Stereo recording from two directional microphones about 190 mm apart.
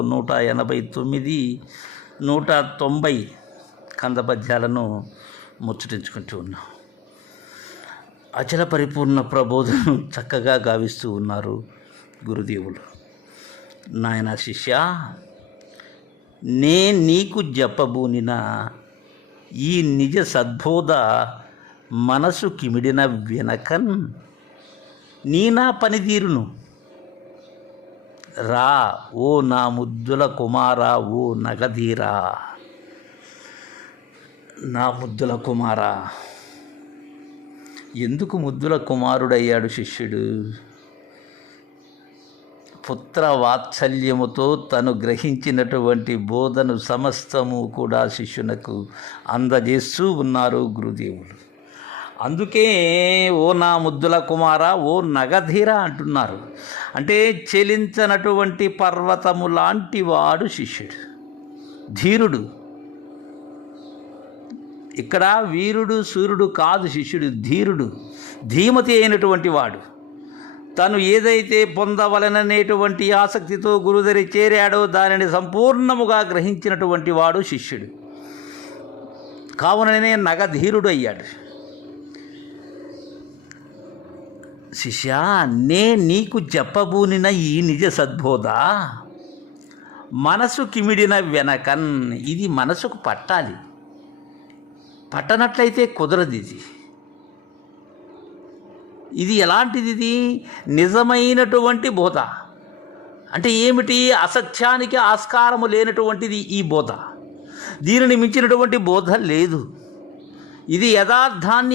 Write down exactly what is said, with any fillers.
నూట ఎనభై తొమ్మిది నూట తొంభై కందపద్యాలను ముచ్చటించుకుంటూ ఉన్నాం. అచల పరిపూర్ణ ప్రబోధను చక్కగా గావిస్తూ ఉన్నారు గురుదేవులు. నాయన శిష్య, నే నీకు చెప్పబూనిన ఈ నిజ సద్బోధ మనసు కిమిడిన వెనకన్ నీ నా పనితీరును రా ఓ నా ముద్దుల కుమారా, ఓ నగధీరా. నా ముద్దుల కుమారా, ఎందుకు ముద్దుల కుమారుడయ్యాడు శిష్యుడు? పుత్ర వాత్సల్యముతో తను గ్రహించినటువంటి బోధను సమస్తము కూడా శిష్యునకు అందజేస్తూ ఉన్నారు గురుదేవులు. అందుకే ఓ నా ముద్దుల కుమార, ఓ నగధీర అంటున్నారు. అంటే చెలించనటువంటి పర్వతము లాంటి వాడు శిష్యుడు, ధీరుడు. ఇక్కడ వీరుడు సూర్యుడు కాదు శిష్యుడు, ధీరుడు, ధీమతి అయినటువంటి వాడు. తను ఏదైతే పొందవలననేటువంటి ఆసక్తితో గురుదరి చేరాడో దానిని సంపూర్ణముగా గ్రహించినటువంటి వాడు శిష్యుడు. కావుననే నగధీరుడు అయ్యాడు. శిష్య, నే నీకు చెప్పబూనిన ఈ నిజ సద్బోధ మనసు కిమిడిన వెనకన్. ఇది మనసుకు పట్టాలి, పట్టనట్లయితే కుదరదు. ఇది ఇది ఎలాంటిది? ఇది నిజమైనటువంటి బోధ. అంటే ఏమిటి? అసత్యానికి ఆస్కారము లేనటువంటిది ఈ బోధ. దీనిని మించినటువంటి బోధ లేదు. ఇది యథార్థాన్ని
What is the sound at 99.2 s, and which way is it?
A man's voice, 35° left (ahead or behind).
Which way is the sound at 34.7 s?
30° left (ahead or behind).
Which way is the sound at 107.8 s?
25° left (ahead or behind).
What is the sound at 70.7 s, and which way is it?
A man's voice, 40° left (ahead or behind).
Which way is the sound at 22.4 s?
40° left (ahead or behind).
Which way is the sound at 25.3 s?
35° left (ahead or behind).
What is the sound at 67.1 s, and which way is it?
A man's voice, 40° left (ahead or behind).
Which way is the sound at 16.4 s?
35° left (ahead or behind).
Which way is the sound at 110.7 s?
35° left (ahead or behind).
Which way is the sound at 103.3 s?
30° left (ahead or behind).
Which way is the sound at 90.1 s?
30° left (ahead or behind).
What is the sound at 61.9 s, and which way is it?
Speech, 40° left (ahead or behind).